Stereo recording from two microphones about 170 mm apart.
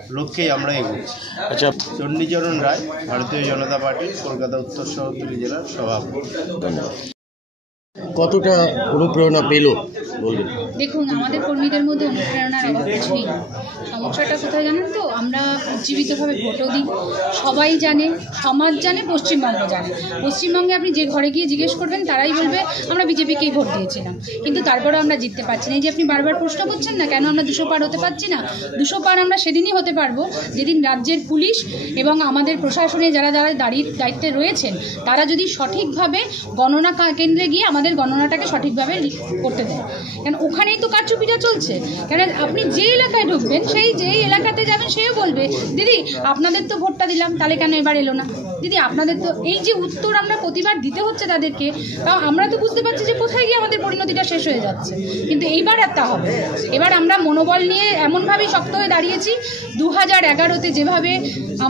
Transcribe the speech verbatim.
লক্ষ্যেই আমরা এগোচ্ছি। আচ্ছা, চণ্ডীচরণ রায়, ভারতীয় জনতা পার্টি, কলকাতা উত্তর শহরতলি জেলার সভাপতি। ধন্যবাদ। কতটা অনুপ্রেরণা পেল বলবেন? দেখুন, আমাদের কর্মীদের মধ্যে অনুপ্রেরণার অভাব কিছুই না। সমস্যাটা কোথায় জানেন তো, আমরা উজ্জীবিতভাবে ভোটও দিই, সবাই জানে, সমাজ জানে, পশ্চিমবঙ্গ জানে। পশ্চিমবঙ্গে আপনি যে ঘরে গিয়ে জিজ্ঞেস করবেন তারাই বলবে আমরা বিজেপিকেই ভোট দিয়েছিলাম, কিন্তু তারপরে আমরা জিততে পারছি না। এই যে আপনি বারবার প্রশ্ন করছেন না কেন আমরা দুশো পার হতে পারছি না, দুশো পার আমরা সেদিনই হতে পারবো যেদিন রাজ্যের পুলিশ এবং আমাদের প্রশাসনে যারা যারা দাঁড়িয়ে দায়িত্বে রয়েছেন তারা যদি সঠিকভাবে গণনা কেন্দ্রে গিয়ে আমাদের গণনাটাকে সঠিকভাবে করতে দেয়। কেন ওখানেই তো কারচুপিটা চলছে। কেন আপনি যে এলাকায় ঢুকবেন সেই যেই এলাকাতে যাবেন সেও বলবে দিদি আপনাদের তো ভোটটা দিলাম, তাহলে কেন এবার এলো না? দিদি আপনাদের তো এই যে উত্তর আমরা প্রতিবার দিতে হচ্ছে তাদেরকে, তাও আমরা তো বুঝতে পারছি যে কোথায় গিয়ে আমাদের পরিণতিটা শেষ হয়ে যাচ্ছে। কিন্তু এইবার আর তা হবে। এবার আমরা মনোবল নিয়ে এমনভাবেই শক্ত হয়ে দাঁড়িয়েছি, দু হাজার এগারোতে যেভাবে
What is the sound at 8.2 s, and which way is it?
Speech, 55° left (ahead or behind).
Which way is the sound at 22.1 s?
25° right (ahead or behind).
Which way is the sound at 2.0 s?
25° right (ahead or behind).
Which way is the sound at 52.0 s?
25° right (ahead or behind).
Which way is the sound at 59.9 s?
25° right (ahead or behind).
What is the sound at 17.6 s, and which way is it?
A woman's voice, 30° right (ahead or behind).